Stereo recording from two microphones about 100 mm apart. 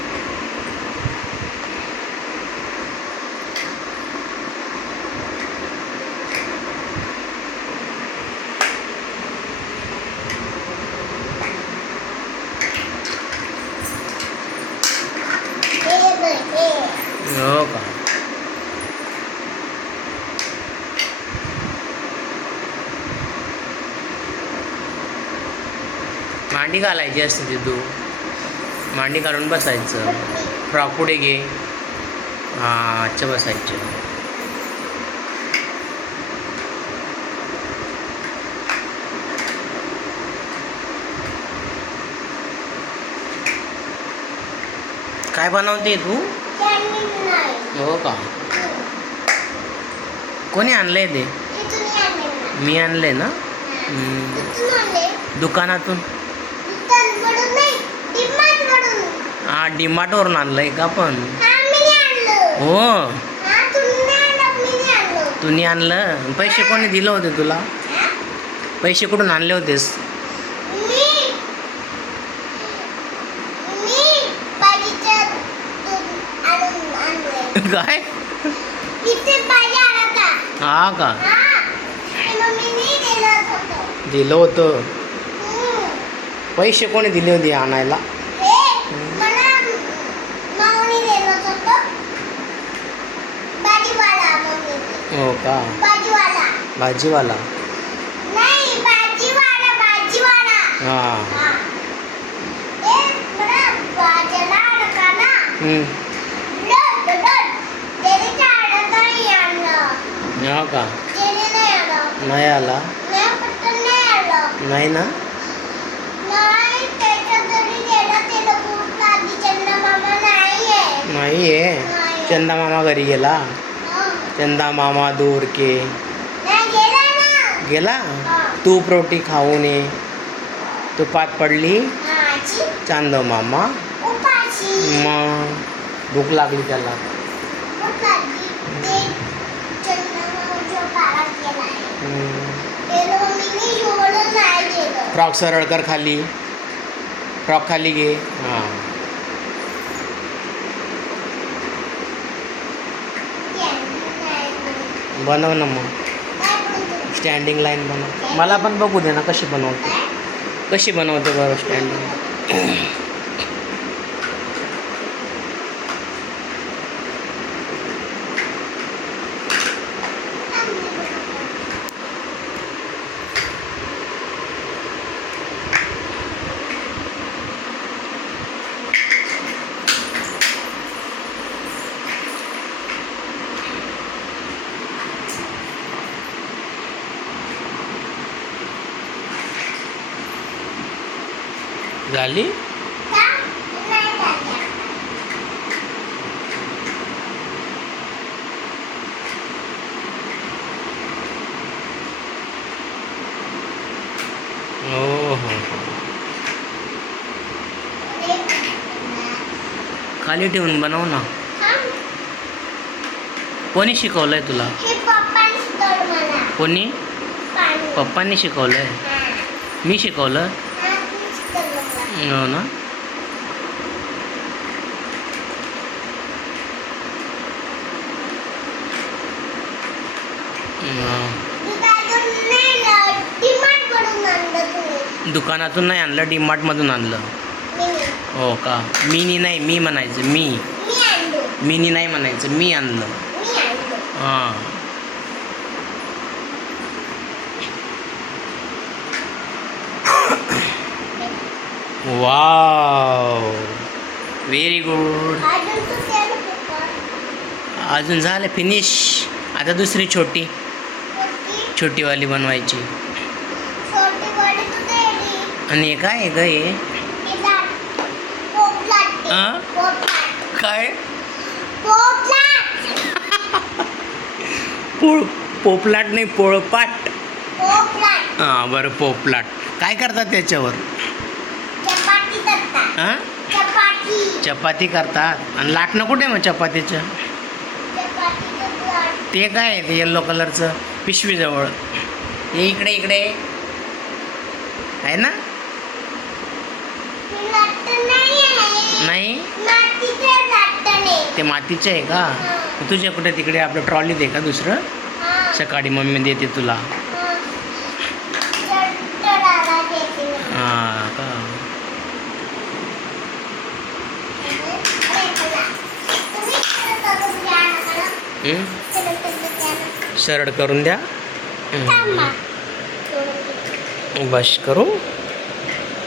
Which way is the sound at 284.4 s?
15° right (ahead or behind).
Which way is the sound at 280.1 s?
15° left (ahead or behind).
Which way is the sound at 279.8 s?
5° left (ahead or behind).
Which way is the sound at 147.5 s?
20° right (ahead or behind).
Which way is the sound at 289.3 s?
20° right (ahead or behind).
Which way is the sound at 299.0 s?
20° right (ahead or behind).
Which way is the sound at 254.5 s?
Centre (ahead or behind).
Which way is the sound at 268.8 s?
5° right (ahead or behind).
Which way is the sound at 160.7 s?
15° right (ahead or behind).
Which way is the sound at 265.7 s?
10° right (ahead or behind).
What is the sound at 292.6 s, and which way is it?
A man's voice, 10° right (ahead or behind).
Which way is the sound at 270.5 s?
Centre (ahead or behind).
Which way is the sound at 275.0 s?
15° right (ahead or behind).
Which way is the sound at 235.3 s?
25° right (ahead or behind).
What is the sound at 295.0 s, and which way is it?
Speech, 25° right (ahead or behind).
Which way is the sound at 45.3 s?
25° right (ahead or behind).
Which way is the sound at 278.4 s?
20° right (ahead or behind).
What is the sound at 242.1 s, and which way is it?
Speech, 45° right (ahead or behind).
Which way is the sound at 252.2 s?
Centre (ahead or behind).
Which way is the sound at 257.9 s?
5° left (ahead or behind).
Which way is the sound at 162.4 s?
15° right (ahead or behind).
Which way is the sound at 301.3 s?
20° right (ahead or behind).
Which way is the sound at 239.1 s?
15° right (ahead or behind).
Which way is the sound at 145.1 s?
20° right (ahead or behind).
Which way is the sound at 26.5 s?
20° right (ahead or behind).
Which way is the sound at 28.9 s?
20° right (ahead or behind).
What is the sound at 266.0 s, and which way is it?
A man's voice, 30° right (ahead or behind).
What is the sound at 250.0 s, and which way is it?
Vehicle, 25° right (ahead or behind).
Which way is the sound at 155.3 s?
30° right (ahead or behind).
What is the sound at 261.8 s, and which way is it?
Speech, centre (ahead or behind).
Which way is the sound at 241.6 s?
25° right (ahead or behind).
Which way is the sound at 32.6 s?
25° right (ahead or behind).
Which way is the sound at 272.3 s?
70° right (ahead or behind).